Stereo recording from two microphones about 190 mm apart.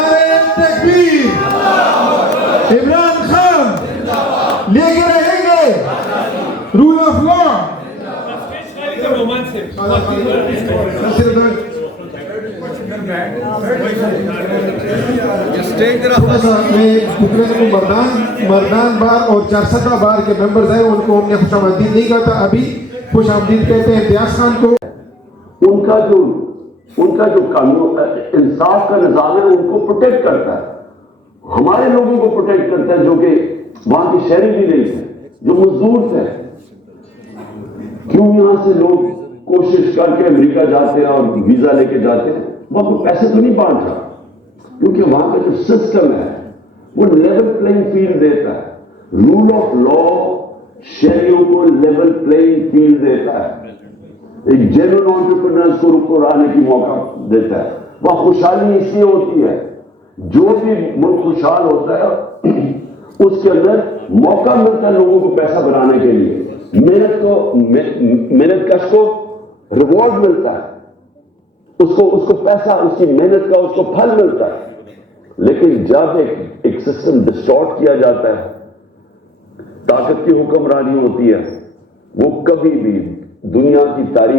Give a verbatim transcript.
ইমরান খান লেগে रहेंगे rule of law Mardan Mardan बार और चारसदा बार के मेंबर्स हैं उनको हमने खुशामदीद नहीं कहता, अभी खुशामदीद कहते हैं इम्तियाज खान को। उनका जो उनका जो कानून इंसाफ का निज़ाम है उनको प्रोटेक्ट करता है, हमारे लोगों को प्रोटेक्ट करता है जो कि वहां की शहरी भी नहीं है, जो मजदूर थे। क्यों यहां से लोग कोशिश करके अमेरिका जाते हैं और वीजा लेके जाते हैं, वहां को पैसे तो नहीं बांट रहा, क्योंकि वहां का जो सिस्टम है वो लेवल प्लेइंग फील्ड देता है। रूल ऑफ लॉ शहरियों को लेवल प्लेइंग फील्ड देता है, एक जेन्युइन एंटरप्रेन्योर्स को ऊपर आने की मौका देता है। वह खुशहाली इसलिए होती है, जो भी मुल्क खुशहाल होता है उसके अंदर मौका मिलता है लोगों को पैसा बनाने के लिए, मेहनत को मेहनत कश को रिवॉर्ड मिलता है, उसको उसको पैसा उसकी मेहनत का उसको फल मिलता है। लेकिन जब एक, एक सिस्टम डिस्टॉर्ट किया जाता है, ताकत की हुक्मरानी होती है, वो कभी भी दुनिया की तारीख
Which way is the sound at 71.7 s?
30° left (ahead or behind).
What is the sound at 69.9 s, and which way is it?
A man's voice, 30° left (ahead or behind).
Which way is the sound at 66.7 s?
70° left (ahead or behind).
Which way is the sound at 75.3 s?
25° left (ahead or behind).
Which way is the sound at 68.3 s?
40° left (ahead or behind).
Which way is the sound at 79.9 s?
80° left.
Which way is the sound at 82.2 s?
55° left (ahead or behind).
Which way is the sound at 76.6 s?
40° left (ahead or behind).